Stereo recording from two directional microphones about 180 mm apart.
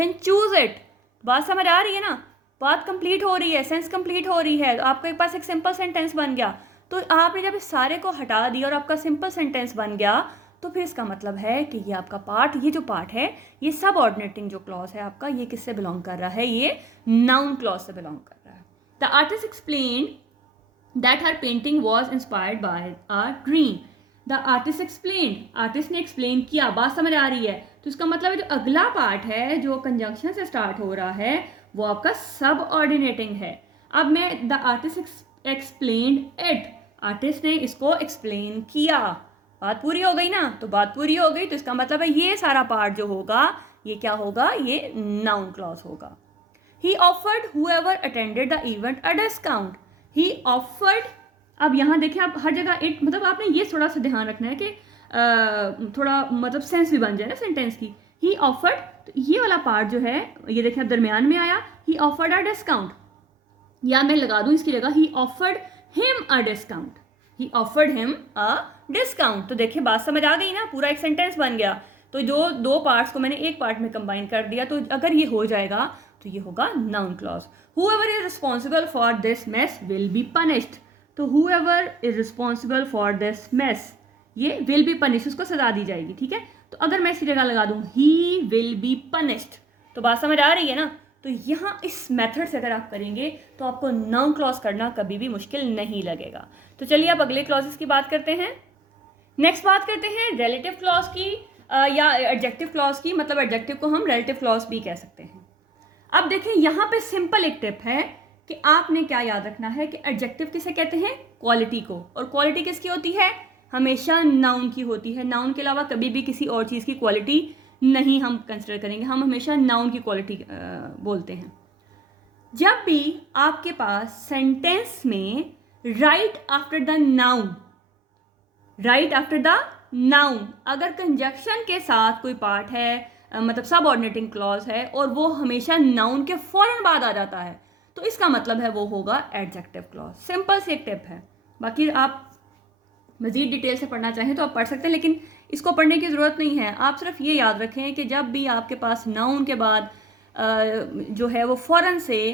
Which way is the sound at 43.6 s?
15° right (ahead or behind).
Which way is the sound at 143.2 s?
20° right (ahead or behind).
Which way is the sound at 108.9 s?
15° right (ahead or behind).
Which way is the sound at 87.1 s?
15° right (ahead or behind).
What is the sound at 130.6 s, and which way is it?
A woman's voice, 20° right (ahead or behind).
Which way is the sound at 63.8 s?
20° right (ahead or behind).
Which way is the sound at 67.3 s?
20° right (ahead or behind).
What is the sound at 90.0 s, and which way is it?
A woman's voice, 10° right (ahead or behind).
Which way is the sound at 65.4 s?
20° right (ahead or behind).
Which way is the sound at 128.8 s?
15° right (ahead or behind).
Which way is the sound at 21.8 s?
20° right (ahead or behind).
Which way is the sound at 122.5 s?
20° right (ahead or behind).